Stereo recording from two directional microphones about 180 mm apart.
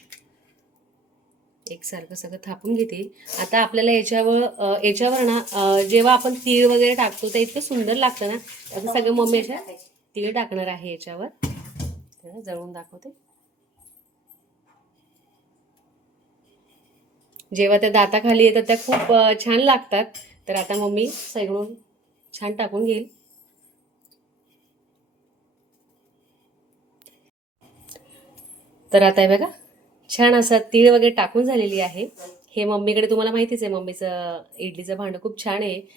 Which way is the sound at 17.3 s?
45° right (ahead or behind).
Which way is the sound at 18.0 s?
35° right (ahead or behind).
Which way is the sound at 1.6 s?
55° right (ahead or behind).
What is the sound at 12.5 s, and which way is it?
A woman's voice, 20° right (ahead or behind).